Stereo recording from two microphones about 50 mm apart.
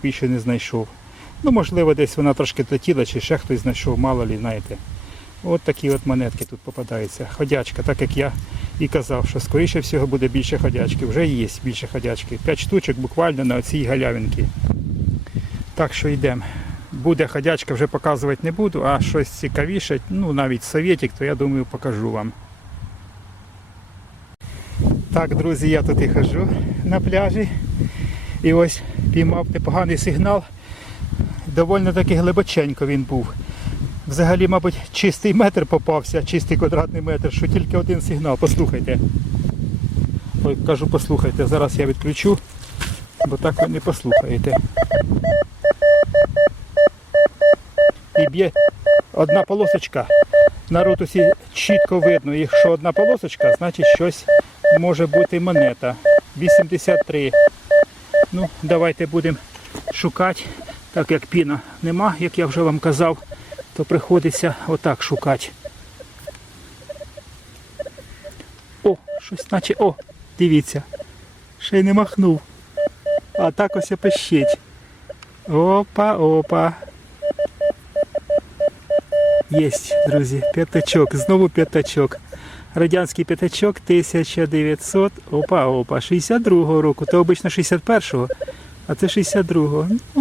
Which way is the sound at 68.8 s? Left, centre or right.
Centre.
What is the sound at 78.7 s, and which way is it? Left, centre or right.
Telephone dialing, right.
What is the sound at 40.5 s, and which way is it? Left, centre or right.
Speech, centre.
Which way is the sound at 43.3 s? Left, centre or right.
Centre.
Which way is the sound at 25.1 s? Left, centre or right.
Centre.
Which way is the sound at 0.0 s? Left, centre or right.
Centre.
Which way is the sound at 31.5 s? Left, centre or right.
Centre.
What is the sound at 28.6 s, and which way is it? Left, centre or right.
Speech, right.